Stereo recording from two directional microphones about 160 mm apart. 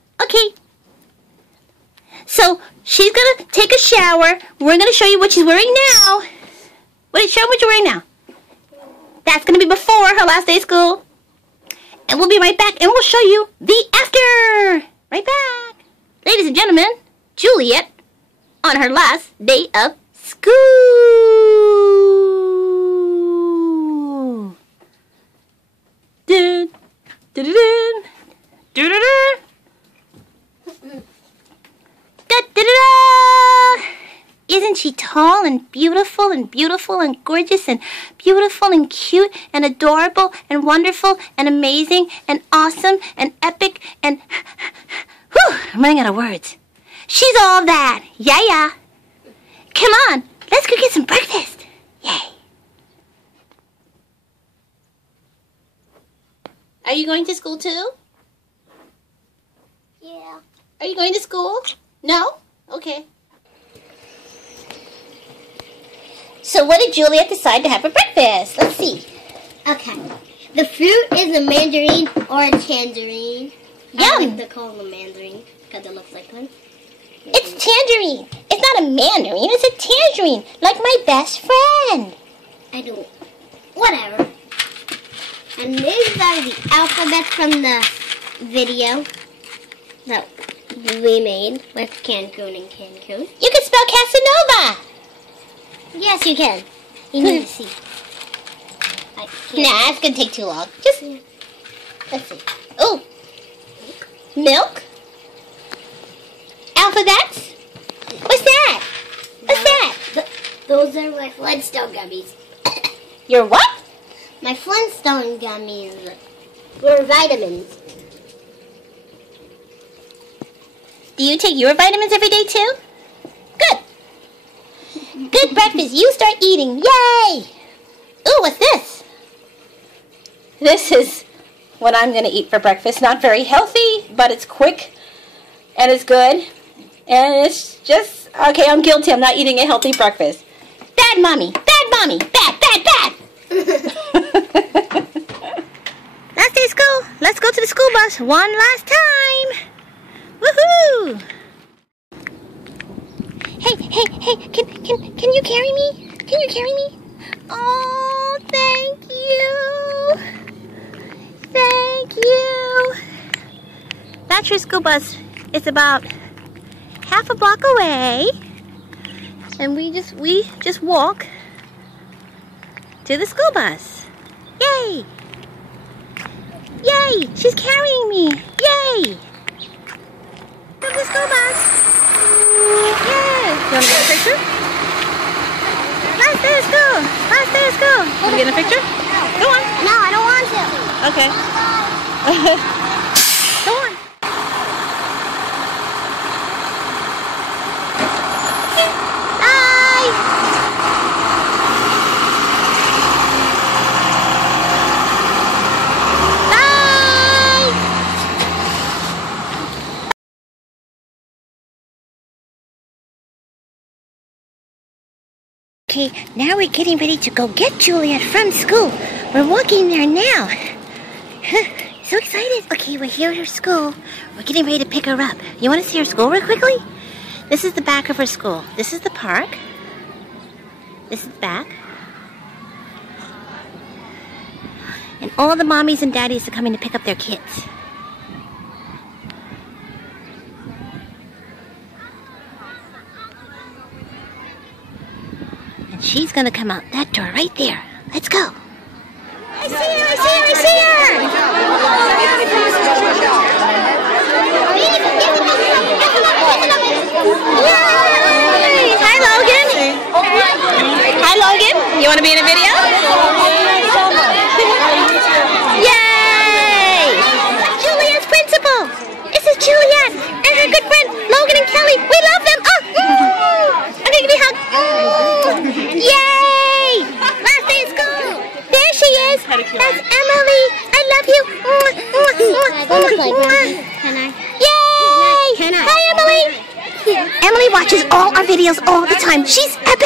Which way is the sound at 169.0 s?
10° left (ahead or behind).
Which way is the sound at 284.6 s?
5° right (ahead or behind).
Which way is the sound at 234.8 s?
10° left (ahead or behind).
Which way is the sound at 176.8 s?
15° left (ahead or behind).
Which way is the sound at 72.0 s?
30° left (ahead or behind).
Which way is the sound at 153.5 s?
10° right (ahead or behind).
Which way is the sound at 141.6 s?
Centre (ahead or behind).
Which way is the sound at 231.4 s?
10° left (ahead or behind).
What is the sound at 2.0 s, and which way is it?
A woman's voice, 5° left (ahead or behind).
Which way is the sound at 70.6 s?
50° left (ahead or behind).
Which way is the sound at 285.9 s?
Centre (ahead or behind).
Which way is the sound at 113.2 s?
5° left (ahead or behind).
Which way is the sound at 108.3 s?
5° left (ahead or behind).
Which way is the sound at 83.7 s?
30° left (ahead or behind).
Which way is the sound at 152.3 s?
15° right (ahead or behind).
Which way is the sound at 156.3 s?
5° right (ahead or behind).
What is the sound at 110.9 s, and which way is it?
Speech, 45° left (ahead or behind).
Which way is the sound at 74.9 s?
35° left (ahead or behind).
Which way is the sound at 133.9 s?
Centre (ahead or behind).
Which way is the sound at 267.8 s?
Centre (ahead or behind).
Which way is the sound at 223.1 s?
10° left (ahead or behind).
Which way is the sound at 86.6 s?
45° left (ahead or behind).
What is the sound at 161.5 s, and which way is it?
Child singing, 15° left (ahead or behind).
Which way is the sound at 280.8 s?
5° right (ahead or behind).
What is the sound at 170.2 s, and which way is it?
A child's voice, 15° left (ahead or behind).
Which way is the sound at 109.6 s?
5° left (ahead or behind).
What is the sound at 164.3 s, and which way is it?
A child's voice, 10° left (ahead or behind).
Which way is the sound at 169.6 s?
25° left (ahead or behind).